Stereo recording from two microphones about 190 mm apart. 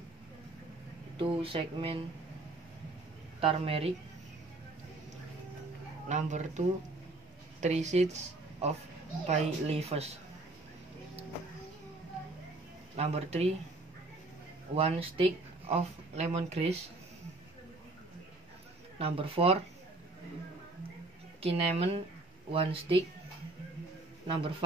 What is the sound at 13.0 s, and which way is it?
Speech, 35° right (ahead or behind).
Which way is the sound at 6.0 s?
40° right (ahead or behind).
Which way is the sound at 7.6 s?
35° right (ahead or behind).